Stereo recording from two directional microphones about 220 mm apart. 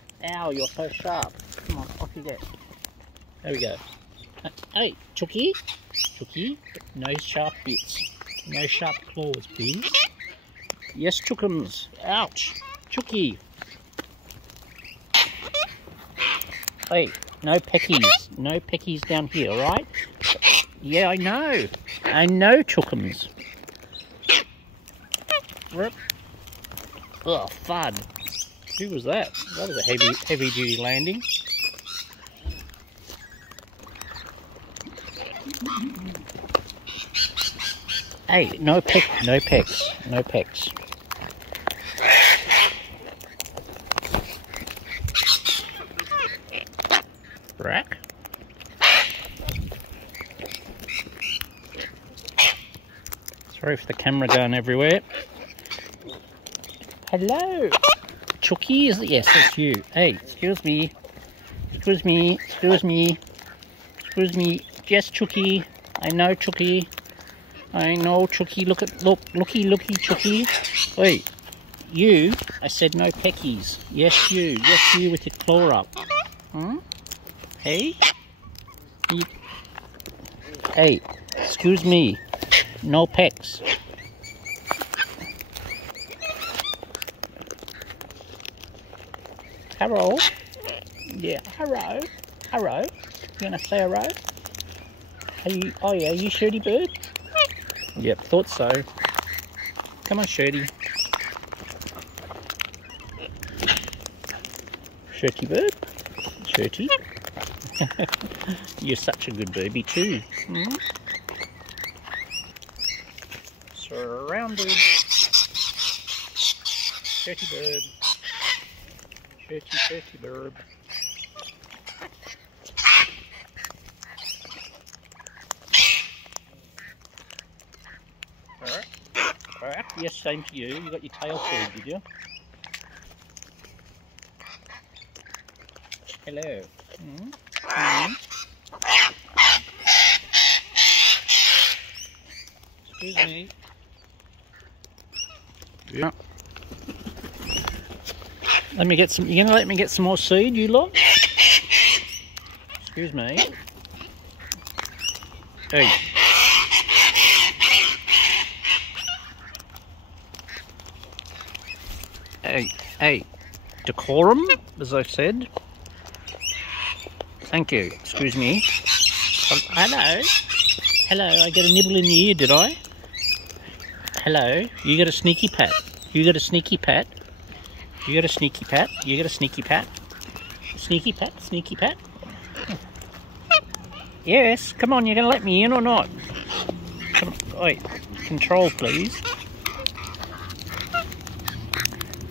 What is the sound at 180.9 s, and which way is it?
Speech, 80° right.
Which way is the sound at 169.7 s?
10° right (ahead or behind).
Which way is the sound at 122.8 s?
10° right (ahead or behind).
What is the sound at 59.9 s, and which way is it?
Speech, 15° right (ahead or behind).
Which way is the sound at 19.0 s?
25° left (ahead or behind).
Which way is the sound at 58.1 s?
20° right (ahead or behind).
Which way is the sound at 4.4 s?
30° right (ahead or behind).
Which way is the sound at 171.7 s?
90° right.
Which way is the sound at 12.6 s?
5° left (ahead or behind).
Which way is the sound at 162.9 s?
5° right (ahead or behind).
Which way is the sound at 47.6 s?
5° right (ahead or behind).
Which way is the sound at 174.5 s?
70° right (ahead or behind).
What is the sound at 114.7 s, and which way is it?
Bird, 5° left (ahead or behind).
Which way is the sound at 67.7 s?
20° right (ahead or behind).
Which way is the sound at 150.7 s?
35° left (ahead or behind).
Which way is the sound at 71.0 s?
5° right (ahead or behind).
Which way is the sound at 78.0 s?
30° right (ahead or behind).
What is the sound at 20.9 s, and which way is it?
Speech, 5° right (ahead or behind).